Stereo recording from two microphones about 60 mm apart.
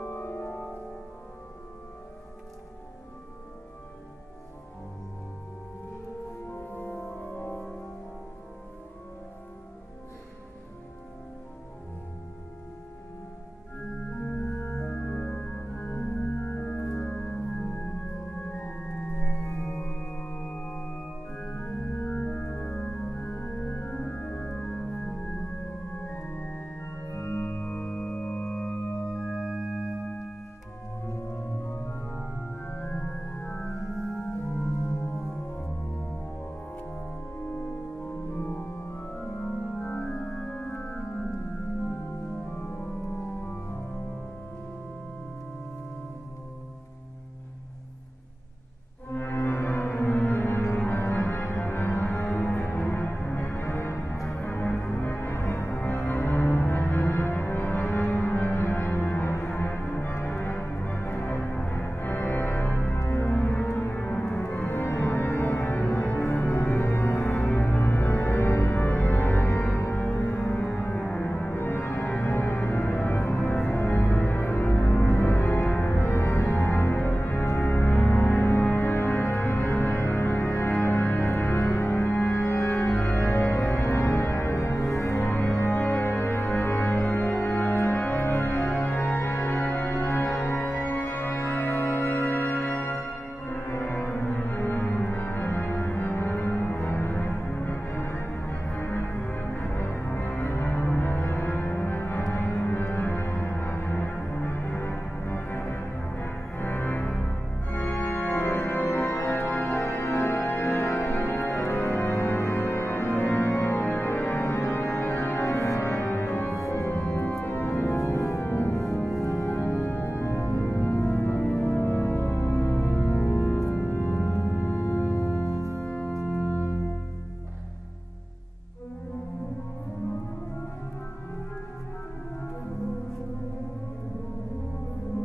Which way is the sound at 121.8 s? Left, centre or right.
Left.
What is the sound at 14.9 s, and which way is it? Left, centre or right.
Music, left.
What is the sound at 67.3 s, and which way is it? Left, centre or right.
Music, left.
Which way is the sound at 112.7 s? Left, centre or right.
Left.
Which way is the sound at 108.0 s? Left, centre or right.
Left.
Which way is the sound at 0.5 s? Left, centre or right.
Centre.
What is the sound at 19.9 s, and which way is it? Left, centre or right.
Singing bowl, centre.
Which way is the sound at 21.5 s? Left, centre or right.
Left.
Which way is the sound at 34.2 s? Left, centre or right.
Left.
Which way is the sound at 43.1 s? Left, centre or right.
Left.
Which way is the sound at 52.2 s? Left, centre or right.
Left.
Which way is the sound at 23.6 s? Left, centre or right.
Centre.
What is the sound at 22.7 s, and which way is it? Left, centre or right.
Organ, centre.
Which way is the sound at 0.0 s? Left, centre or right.
Left.